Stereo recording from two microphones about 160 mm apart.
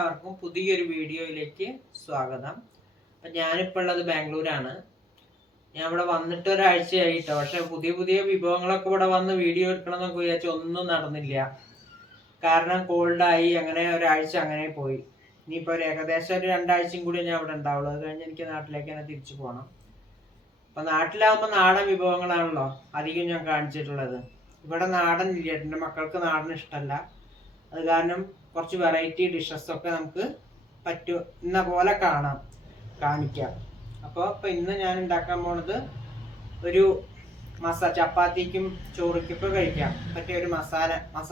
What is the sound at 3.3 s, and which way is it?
A man's voice, 15° right (ahead or behind).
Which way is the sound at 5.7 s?
15° right (ahead or behind).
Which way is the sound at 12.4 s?
15° right (ahead or behind).